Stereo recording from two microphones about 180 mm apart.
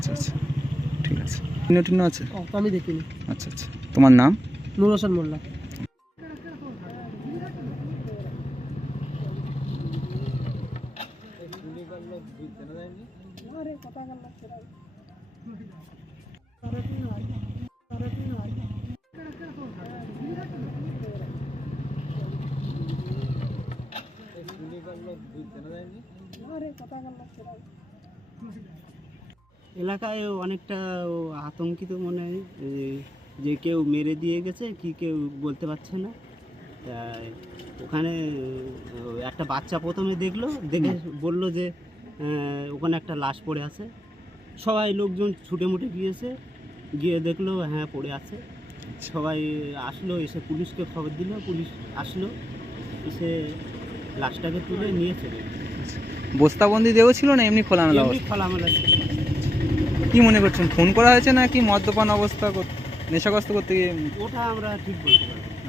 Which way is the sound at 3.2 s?
15° right (ahead or behind).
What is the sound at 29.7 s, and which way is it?
Speech, 30° right (ahead or behind).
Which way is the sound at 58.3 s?
20° right (ahead or behind).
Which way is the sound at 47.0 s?
30° right (ahead or behind).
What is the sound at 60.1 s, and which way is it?
Speech, 15° right (ahead or behind).